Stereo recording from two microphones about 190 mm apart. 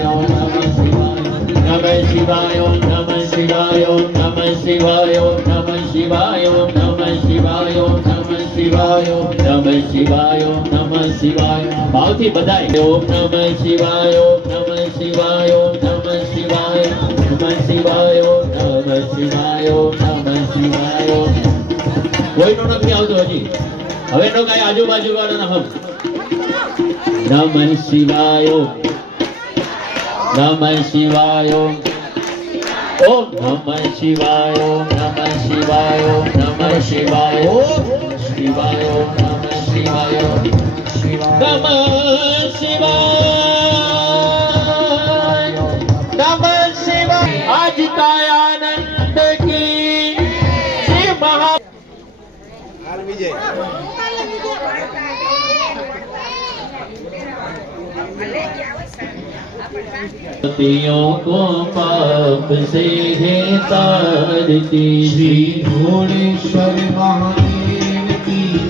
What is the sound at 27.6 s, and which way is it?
Speech, 10° right (ahead or behind).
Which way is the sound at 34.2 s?
35° right (ahead or behind).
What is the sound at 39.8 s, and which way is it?
Music, 30° right (ahead or behind).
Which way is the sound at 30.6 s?
25° right (ahead or behind).